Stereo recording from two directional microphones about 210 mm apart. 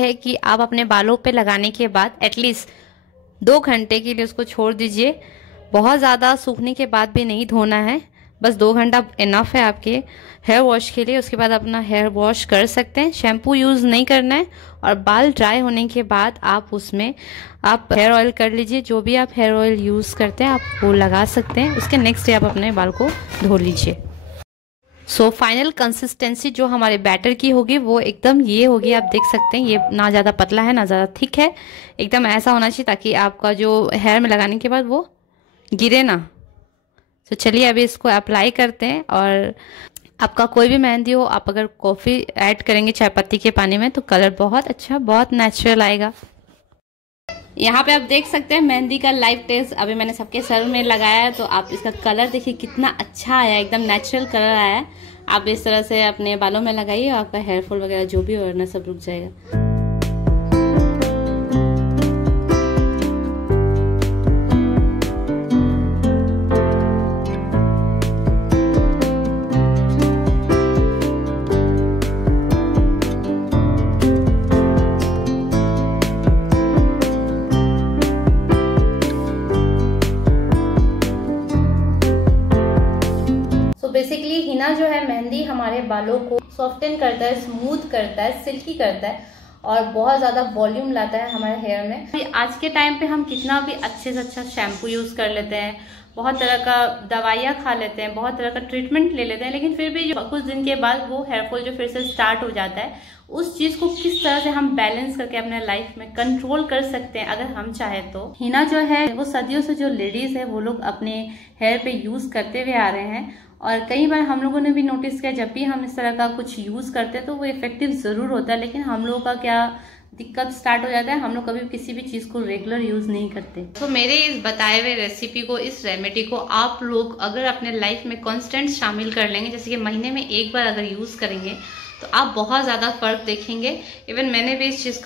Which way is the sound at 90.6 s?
5° left (ahead or behind).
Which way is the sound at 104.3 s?
5° right (ahead or behind).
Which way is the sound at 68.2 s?
Centre (ahead or behind).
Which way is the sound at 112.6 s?
Centre (ahead or behind).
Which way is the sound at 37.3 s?
45° left (ahead or behind).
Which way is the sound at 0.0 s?
50° left (ahead or behind).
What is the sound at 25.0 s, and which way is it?
A woman's voice, 45° left (ahead or behind).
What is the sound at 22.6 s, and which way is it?
A woman's voice, 55° left (ahead or behind).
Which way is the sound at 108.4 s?
Centre (ahead or behind).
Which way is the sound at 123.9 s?
5° right (ahead or behind).